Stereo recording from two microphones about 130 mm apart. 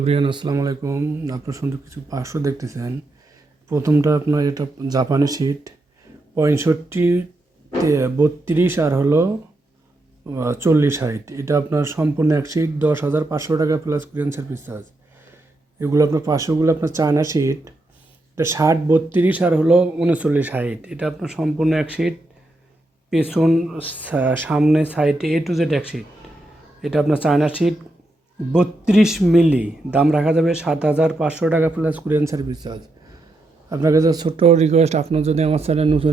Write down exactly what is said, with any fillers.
Brian আসসালামু আলাইকুম। আপনার সুন্দর কিছু পাঁচশো দেখতেছেন। প্রথমটা আপনার এটা জাপানি শিট পঁয়ষট্টি বত্রিশ আর হলো চল্লিশ হাইট। এটা আপনার সম্পূর্ণ এক শিট দশ হাজার পাঁচশো টাকা প্লাস কুরিয়ান সার্ভিস চার্জ। এগুলো আপনার পাঁচশোগুলো আপনার চায়না শিট। এটা ষাট বত্রিশ আর হলো উনচল্লিশ হাইট। এটা আপনার সম্পূর্ণ এক শিট, পেছন সামনে সাইডে এ টু জেড এক শিট। এটা আপনার চায়না শিট বত্রিশ মিলি, দাম রাখা যাবে সাত হাজার পাঁচশো টাকা প্লাস কুরিয়ান সার্ভিস চার্জ। আপনার কাছে ছোট্ট রিকোয়েস্ট, আপনার যদি আমার চ্যানেল নতুন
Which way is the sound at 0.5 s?
25° right (ahead or behind).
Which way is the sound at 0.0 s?
45° right (ahead or behind).